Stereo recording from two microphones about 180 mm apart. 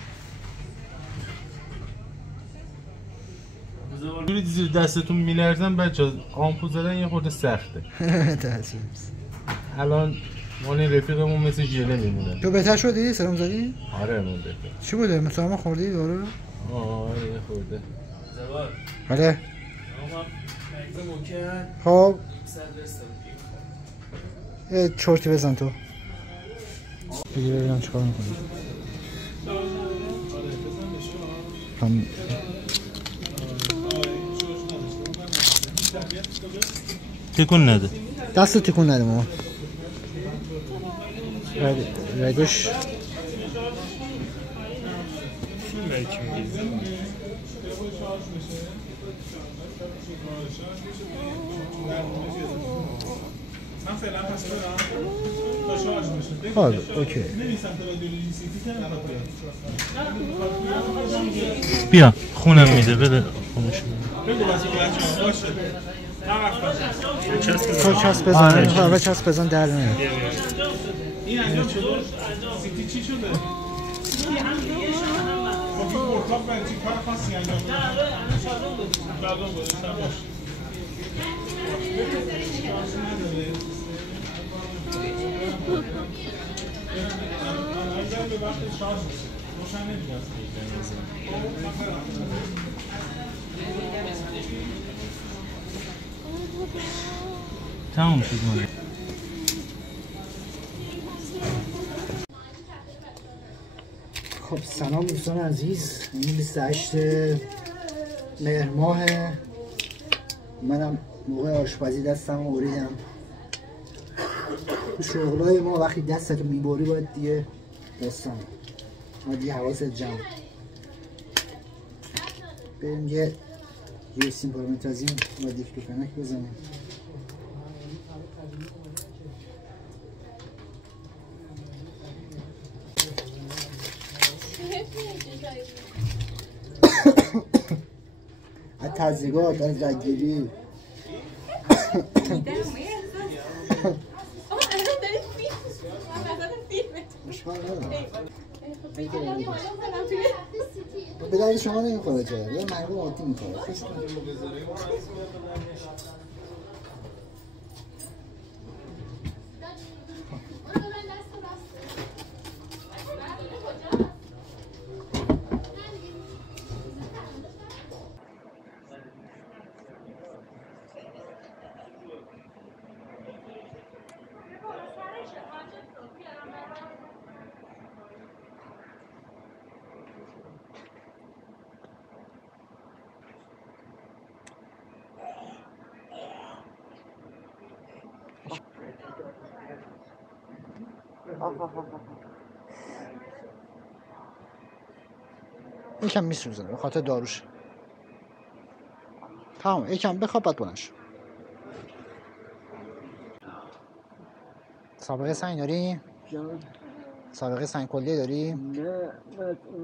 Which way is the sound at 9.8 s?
Centre (ahead or behind).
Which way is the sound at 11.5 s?
Centre (ahead or behind).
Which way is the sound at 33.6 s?
25° right (ahead or behind).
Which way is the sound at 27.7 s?
15° right (ahead or behind).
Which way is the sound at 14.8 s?
15° right (ahead or behind).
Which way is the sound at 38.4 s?
20° right (ahead or behind).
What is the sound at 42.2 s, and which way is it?
Speech, 20° right (ahead or behind).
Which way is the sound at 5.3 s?
5° right (ahead or behind).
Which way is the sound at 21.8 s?
15° right (ahead or behind).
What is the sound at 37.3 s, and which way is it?
A man's voice, 15° left (ahead or behind).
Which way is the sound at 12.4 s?
15° right (ahead or behind).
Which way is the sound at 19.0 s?
15° right (ahead or behind).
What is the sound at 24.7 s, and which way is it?
Speech, 15° right (ahead or behind).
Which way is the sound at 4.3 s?
35° right (ahead or behind).